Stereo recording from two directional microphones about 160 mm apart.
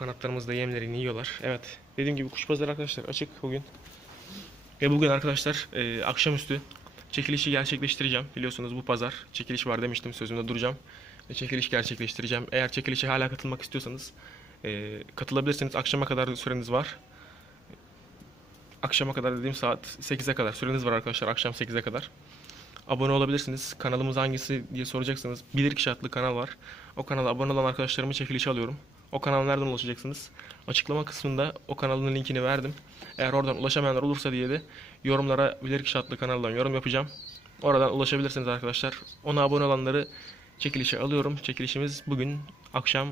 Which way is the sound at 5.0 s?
Centre (ahead or behind).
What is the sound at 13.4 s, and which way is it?
Speech, 25° left (ahead or behind).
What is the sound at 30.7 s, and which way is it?
Speech, 5° left (ahead or behind).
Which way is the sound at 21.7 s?
10° right (ahead or behind).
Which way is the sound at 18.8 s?
5° left (ahead or behind).